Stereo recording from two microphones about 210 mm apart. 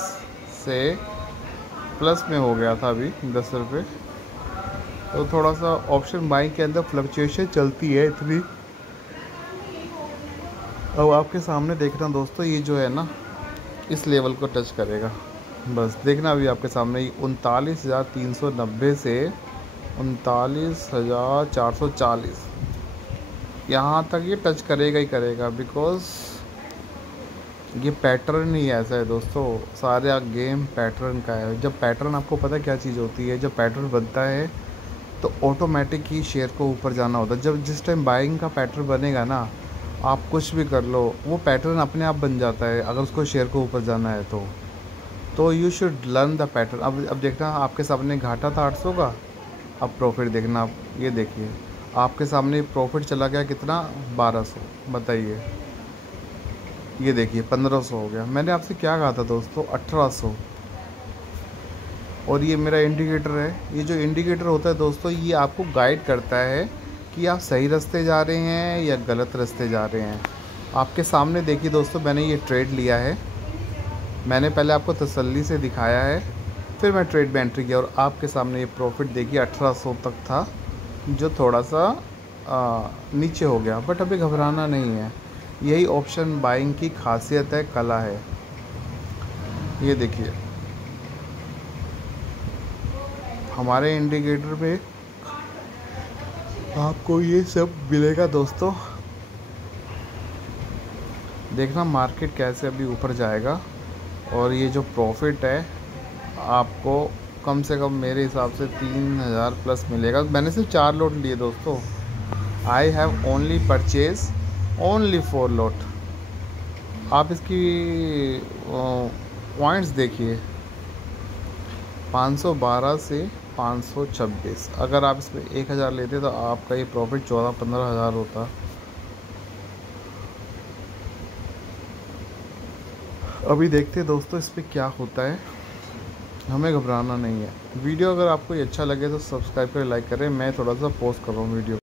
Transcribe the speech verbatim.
से प्लस में हो गया था अभी दस रुपये। तो थोड़ा सा ऑप्शन बाइंग के अंदर फ्लक्चुएशन चलती है इतनी। अब आपके सामने देखना दोस्तों, ये जो है ना इस लेवल को टच करेगा, बस देखना अभी आपके सामने उनतालीस हज़ार तीन सौ नब्बे से उनतालीस हज़ार चार सौ चालीस यहाँ तक ये टच करेगा ही करेगा, बिकॉज़ ये पैटर्न ही ऐसा है दोस्तों। सारे गेम पैटर्न का है। जब पैटर्न, आपको पता क्या चीज़ होती है, जब पैटर्न बनता है तो ऑटोमेटिक ही शेयर को ऊपर जाना होता है। जब जिस टाइम बाइंग का पैटर्न बनेगा ना, आप कुछ भी कर लो, वो पैटर्न अपने आप बन जाता है अगर उसको शेयर को ऊपर जाना है तो तो you should learn the pattern. अब अब देखना आपके सामने घाटा था आठ सौ का, अब प्रॉफिट देखना आप, ये देखिए आपके सामने प्रॉफिट चला गया कितना, बारह सौ। बताइए, ये देखिए पंद्रह सौ हो गया। मैंने आपसे क्या कहा था दोस्तों, अठारह सौ। और ये मेरा इंडिकेटर है। ये जो इंडिकेटर होता है दोस्तों, ये आपको गाइड करता है कि आप सही रास्ते जा रहे हैं या गलत रास्ते जा रहे हैं। आपके सामने देखिए दोस्तों, मैंने ये ट्रेड लिया है। मैंने पहले आपको तसल्ली से दिखाया है, फिर मैं ट्रेड में एंट्री किया और आपके सामने ये प्रॉफिट देखिए अठारह सौ तक था, जो थोड़ा सा आ, नीचे हो गया। बट अभी घबराना नहीं है, यही ऑप्शन बाइंग की खासियत है, कला है। ये देखिए हमारे इंडिकेटर में आपको ये सब मिलेगा दोस्तों। देखना मार्केट कैसे अभी ऊपर जाएगा। और ये जो प्रॉफिट है आपको कम से कम मेरे हिसाब से तीन हज़ार प्लस मिलेगा। मैंने सिर्फ चार लोट लिए दोस्तों। I have only purchase only four लोट। आप इसकी पॉइंट्स देखिए, पाँच सौ बारह से पाँच सौ छब्बीस। अगर आप इसमें एक हज़ार लेते तो आपका ये प्रॉफिट चौदह पंद्रह हज़ार होता। अभी देखते दोस्तों इस पर क्या होता है। हमें घबराना नहीं है। वीडियो अगर आपको ये अच्छा लगे तो सब्सक्राइब करें, लाइक करें। मैं थोड़ा सा पॉज कर रहा हूँ वीडियो।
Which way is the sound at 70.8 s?
5° left (ahead or behind).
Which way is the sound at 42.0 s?
5° right (ahead or behind).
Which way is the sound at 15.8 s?
5° right (ahead or behind).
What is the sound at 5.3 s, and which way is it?
Speech, 5° right (ahead or behind).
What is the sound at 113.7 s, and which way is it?
Speech, 15° left (ahead or behind).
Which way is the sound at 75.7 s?
5° right (ahead or behind).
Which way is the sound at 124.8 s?
5° right (ahead or behind).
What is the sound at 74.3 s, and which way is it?
Speech, 15° left (ahead or behind).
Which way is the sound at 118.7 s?
5° right (ahead or behind).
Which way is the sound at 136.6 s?
Centre (ahead or behind).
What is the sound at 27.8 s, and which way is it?
Speech, centre (ahead or behind).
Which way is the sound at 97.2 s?
15° left (ahead or behind).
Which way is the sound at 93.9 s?
15° left (ahead or behind).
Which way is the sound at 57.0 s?
10° left (ahead or behind).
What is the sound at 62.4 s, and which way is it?
Speech, 10° left (ahead or behind).